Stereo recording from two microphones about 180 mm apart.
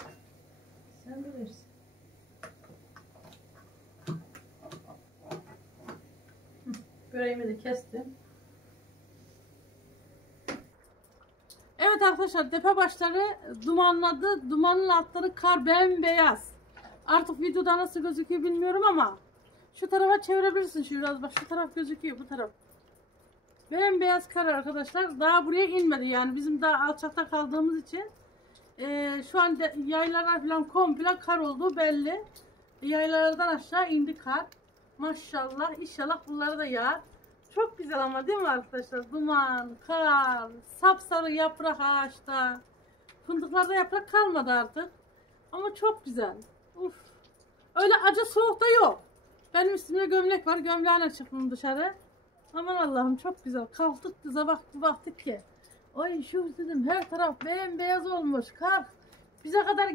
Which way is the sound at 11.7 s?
25° left (ahead or behind).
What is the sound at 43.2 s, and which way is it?
A woman's voice, 25° left (ahead or behind).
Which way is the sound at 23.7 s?
25° left (ahead or behind).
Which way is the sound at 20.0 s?
20° left (ahead or behind).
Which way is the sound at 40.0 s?
20° left (ahead or behind).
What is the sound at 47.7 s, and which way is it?
A woman's voice, 25° left (ahead or behind).